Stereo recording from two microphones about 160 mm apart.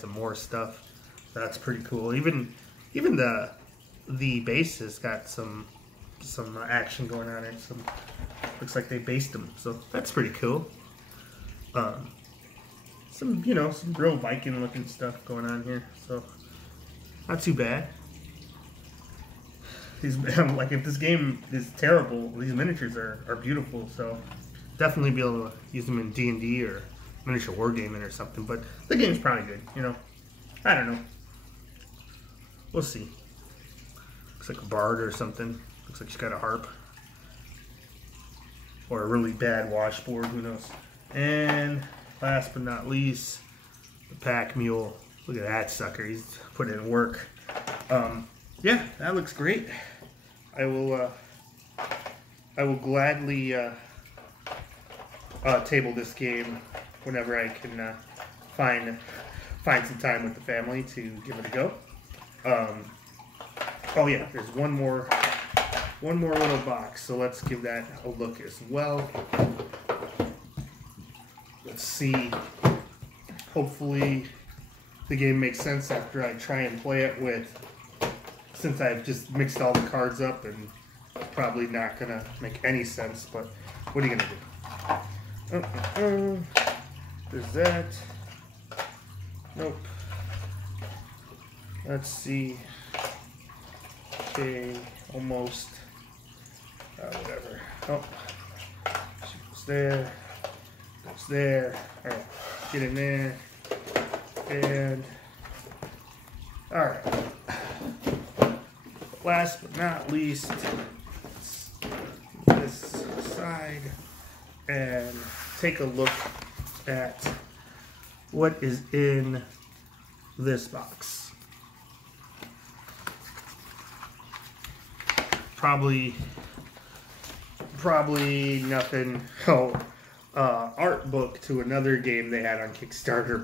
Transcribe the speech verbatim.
some more stuff. That's pretty cool. Even even the the base has got some some action going on in it. Some looks like they based them, so that's pretty cool. Um, some you know some real Viking looking stuff going on here, so not too bad. These like if this game is terrible, these miniatures are are beautiful. So definitely be able to use them in D and D or miniature wargaming or something. But the game's probably good, you know. I don't know. We'll see. Looks like a bard or something. Looks like she's got a harp. Or a really bad washboard, who knows. And last but not least, the pack mule. Look at that sucker. He's putting in work. Um, yeah, that looks great. I will uh, I will gladly uh, uh, table this game whenever I can uh, find find some time with the family to give it a go. Um, oh yeah, there's one more one more little box, so let's give that a look as well. Let's see. Hopefully the game makes sense after I try and play it with, since I've just mixed all the cards up and it's probably not gonna make any sense, but what are you gonna do? Uh, uh, uh. There's that. Nope. Let's see. Okay, almost. Uh, whatever. Oh, she goes there. Goes there. All right, get in there. And all right. Last but not least, this side and take a look at what is in this box. Probably, probably nothing. Oh, uh, art book to another game they had on Kickstarter.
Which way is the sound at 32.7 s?
5° left (ahead or behind).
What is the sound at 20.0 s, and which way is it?
Speech, 5° left (ahead or behind).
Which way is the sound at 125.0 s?
25° left (ahead or behind).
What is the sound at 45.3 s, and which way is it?
Speech, 5° left (ahead or behind).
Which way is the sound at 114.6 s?
5° left (ahead or behind).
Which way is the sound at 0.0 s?
5° left (ahead or behind).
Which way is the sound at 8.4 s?
10° left (ahead or behind).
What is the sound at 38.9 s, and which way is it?
Speech, 5° left (ahead or behind).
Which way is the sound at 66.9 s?
Centre (ahead or behind).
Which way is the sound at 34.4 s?
5° left (ahead or behind).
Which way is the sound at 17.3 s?
5° left (ahead or behind).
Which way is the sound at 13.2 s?
5° left (ahead or behind).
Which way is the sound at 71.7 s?
Centre (ahead or behind).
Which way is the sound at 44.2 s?
10° left (ahead or behind).